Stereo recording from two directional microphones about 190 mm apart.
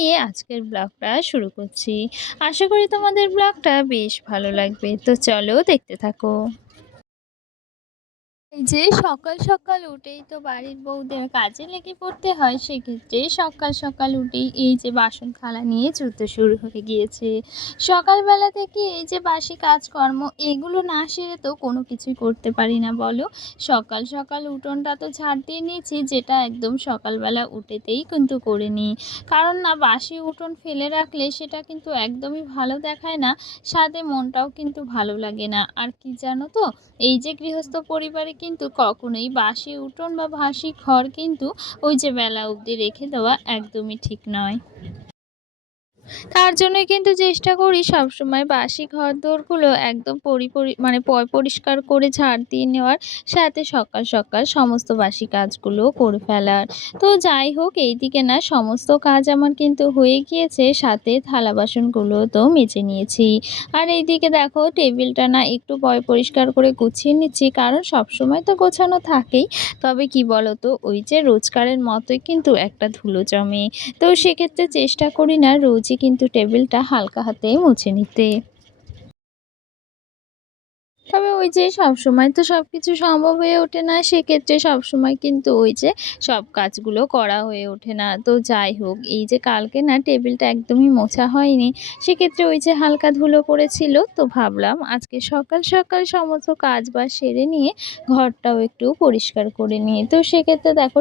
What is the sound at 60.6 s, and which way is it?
A woman's voice, 30° left (ahead or behind).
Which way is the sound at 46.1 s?
55° left (ahead or behind).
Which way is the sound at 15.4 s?
20° left (ahead or behind).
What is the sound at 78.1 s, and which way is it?
A woman's voice, 40° left (ahead or behind).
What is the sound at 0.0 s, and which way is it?
Speech, 40° left (ahead or behind).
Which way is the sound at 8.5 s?
60° left (ahead or behind).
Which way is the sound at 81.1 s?
35° left (ahead or behind).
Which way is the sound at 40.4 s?
30° left (ahead or behind).